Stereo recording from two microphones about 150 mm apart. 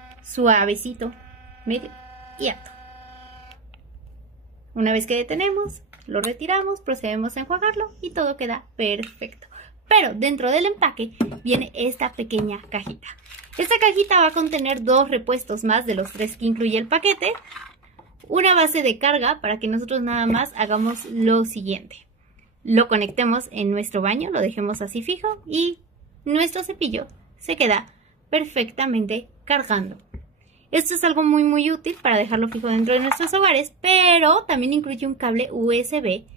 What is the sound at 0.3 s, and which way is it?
A woman's voice, 55° right (ahead or behind).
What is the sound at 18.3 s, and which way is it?
A woman's voice, 50° right (ahead or behind).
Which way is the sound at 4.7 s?
55° right (ahead or behind).